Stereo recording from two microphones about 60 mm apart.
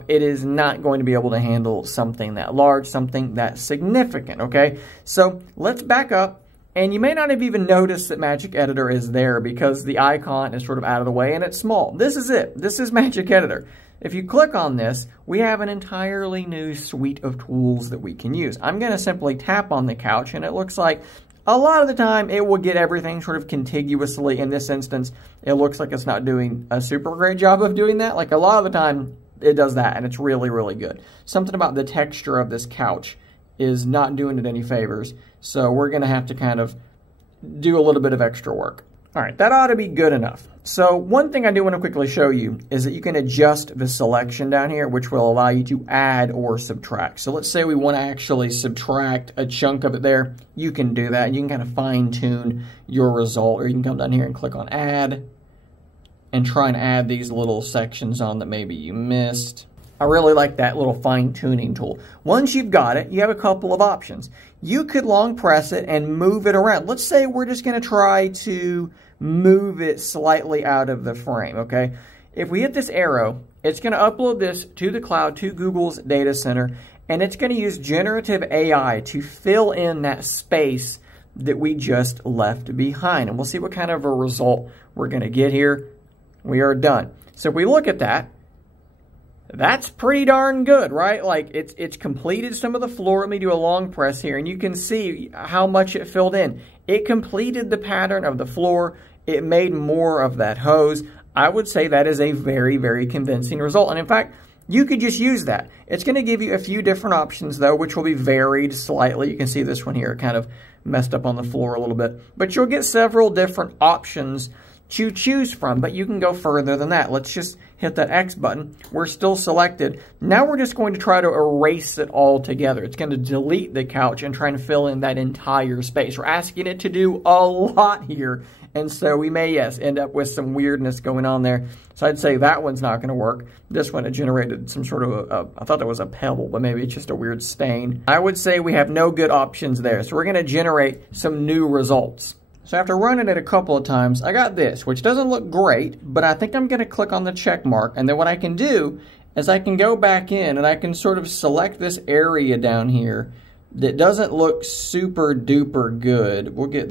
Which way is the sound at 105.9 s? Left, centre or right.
Right.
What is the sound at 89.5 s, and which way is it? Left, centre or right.
A man's voice, right.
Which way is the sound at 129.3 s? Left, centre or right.
Right.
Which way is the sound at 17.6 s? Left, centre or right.
Right.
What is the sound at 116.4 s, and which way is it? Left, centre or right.
Speech, right.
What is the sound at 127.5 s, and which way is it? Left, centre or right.
Speech, right.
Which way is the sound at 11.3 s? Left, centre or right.
Right.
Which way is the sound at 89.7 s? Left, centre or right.
Right.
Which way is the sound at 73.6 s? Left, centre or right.
Right.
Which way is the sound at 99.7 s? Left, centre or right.
Right.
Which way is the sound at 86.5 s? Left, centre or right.
Right.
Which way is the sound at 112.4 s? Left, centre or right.
Right.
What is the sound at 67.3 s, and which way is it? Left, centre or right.
Speech, right.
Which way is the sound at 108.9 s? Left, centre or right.
Right.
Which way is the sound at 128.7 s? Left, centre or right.
Right.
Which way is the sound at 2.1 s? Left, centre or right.
Right.